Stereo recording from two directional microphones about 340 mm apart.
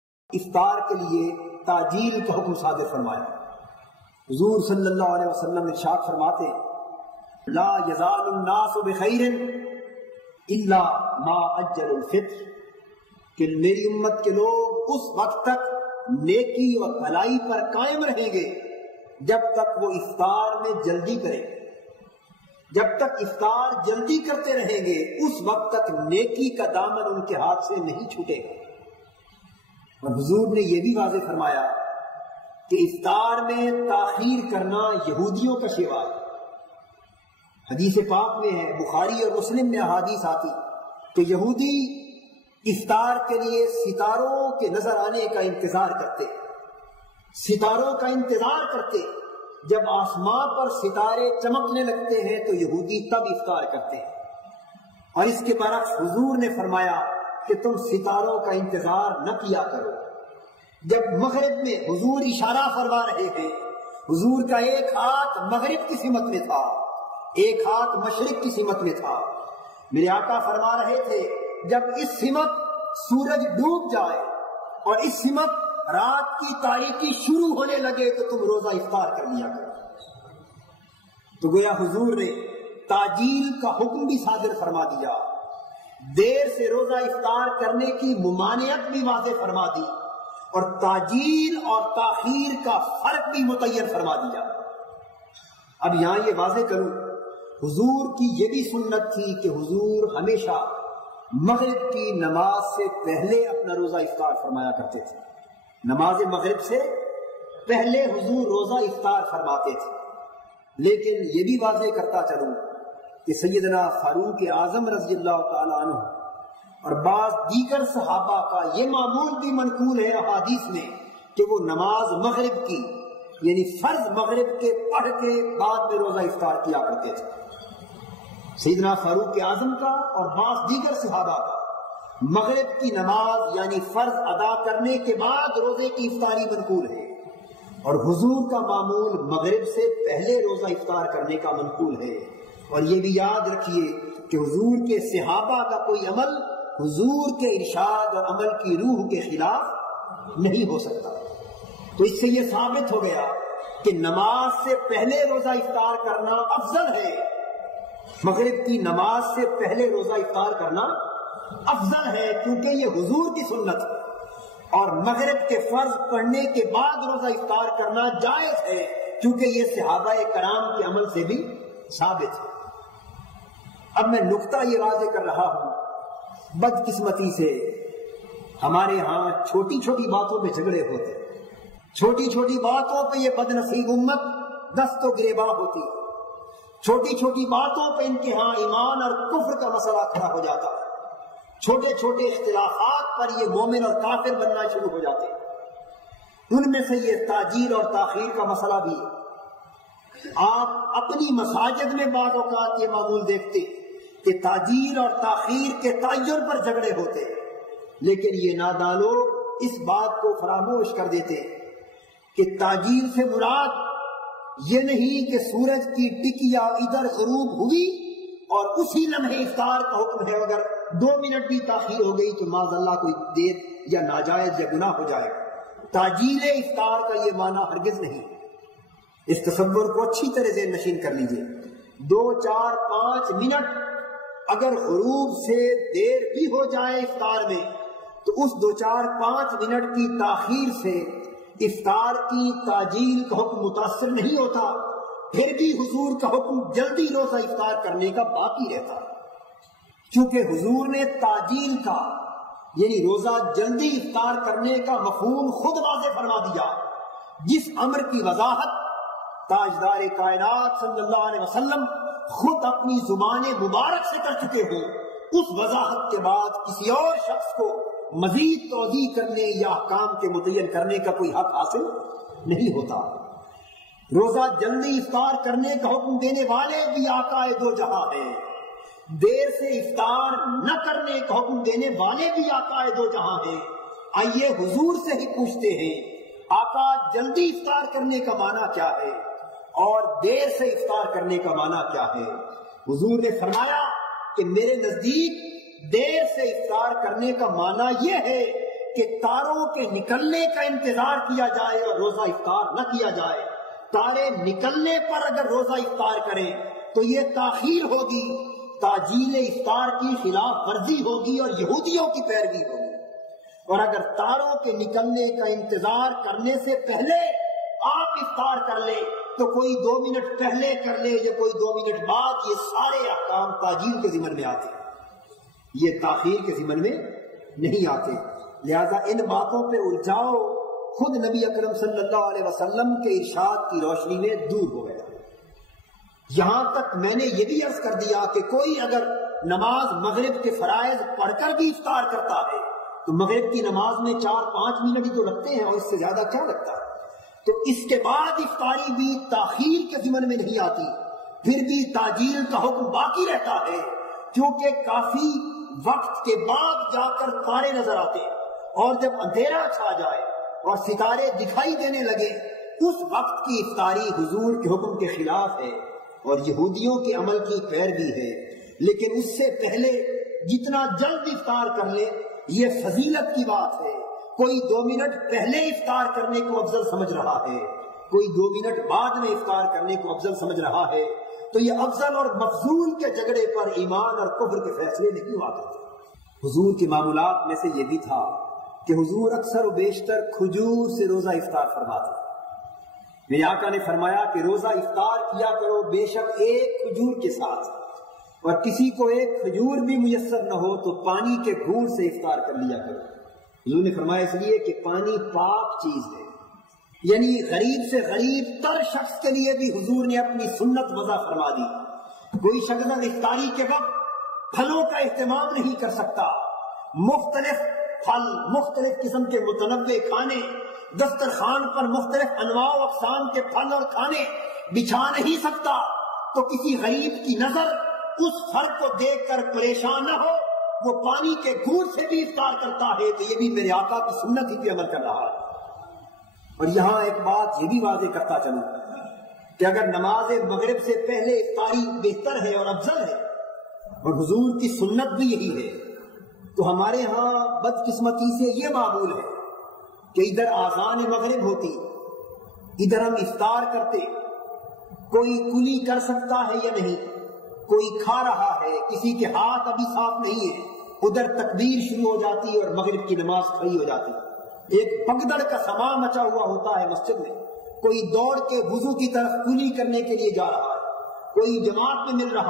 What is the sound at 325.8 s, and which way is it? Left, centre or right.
A man's voice, left.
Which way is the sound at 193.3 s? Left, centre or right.
Centre.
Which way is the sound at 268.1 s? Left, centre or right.
Centre.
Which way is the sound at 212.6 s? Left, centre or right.
Centre.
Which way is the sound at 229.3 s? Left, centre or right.
Centre.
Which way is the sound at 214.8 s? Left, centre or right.
Centre.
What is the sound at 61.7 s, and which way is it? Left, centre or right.
A man's voice, left.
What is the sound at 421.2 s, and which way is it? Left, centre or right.
Speech, centre.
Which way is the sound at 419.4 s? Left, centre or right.
Centre.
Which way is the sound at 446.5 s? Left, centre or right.
Centre.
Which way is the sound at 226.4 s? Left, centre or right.
Centre.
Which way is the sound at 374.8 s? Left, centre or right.
Centre.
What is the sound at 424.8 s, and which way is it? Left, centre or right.
Speech, centre.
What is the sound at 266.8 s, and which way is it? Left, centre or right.
A man's voice, centre.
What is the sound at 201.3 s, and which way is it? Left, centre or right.
A man's voice, centre.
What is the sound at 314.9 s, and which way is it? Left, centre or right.
A man's voice, centre.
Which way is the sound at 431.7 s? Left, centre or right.
Left.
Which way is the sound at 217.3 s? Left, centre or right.
Right.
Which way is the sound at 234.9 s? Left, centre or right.
Centre.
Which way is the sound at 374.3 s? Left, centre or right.
Right.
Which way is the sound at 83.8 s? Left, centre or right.
Right.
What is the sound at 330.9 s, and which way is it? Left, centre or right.
A man's voice, centre.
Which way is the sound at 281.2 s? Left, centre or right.
Left.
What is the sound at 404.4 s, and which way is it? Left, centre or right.
A man's voice, left.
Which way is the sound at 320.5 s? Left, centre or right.
Left.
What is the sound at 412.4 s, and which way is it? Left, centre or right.
A man's voice, left.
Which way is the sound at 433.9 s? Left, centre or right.
Centre.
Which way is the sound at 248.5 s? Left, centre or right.
Centre.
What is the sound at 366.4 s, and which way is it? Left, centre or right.
A man's voice, centre.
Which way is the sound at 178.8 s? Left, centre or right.
Centre.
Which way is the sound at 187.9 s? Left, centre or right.
Centre.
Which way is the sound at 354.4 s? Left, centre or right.
Centre.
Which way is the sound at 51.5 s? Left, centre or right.
Centre.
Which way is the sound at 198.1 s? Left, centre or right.
Centre.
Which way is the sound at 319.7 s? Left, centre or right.
Centre.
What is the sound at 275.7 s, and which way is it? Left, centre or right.
A man's voice, centre.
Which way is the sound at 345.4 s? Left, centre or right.
Left.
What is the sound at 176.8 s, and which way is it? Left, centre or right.
A man's voice, centre.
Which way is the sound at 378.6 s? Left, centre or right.
Centre.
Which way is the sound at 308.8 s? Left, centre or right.
Centre.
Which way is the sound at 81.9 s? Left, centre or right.
Centre.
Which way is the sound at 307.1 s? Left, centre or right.
Centre.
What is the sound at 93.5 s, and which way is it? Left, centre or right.
Speech, centre.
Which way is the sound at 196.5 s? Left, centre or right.
Centre.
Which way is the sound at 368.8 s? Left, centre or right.
Left.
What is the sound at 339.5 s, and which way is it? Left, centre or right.
A man's voice, centre.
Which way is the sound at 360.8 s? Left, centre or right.
Centre.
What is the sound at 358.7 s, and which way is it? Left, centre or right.
A man's voice, centre.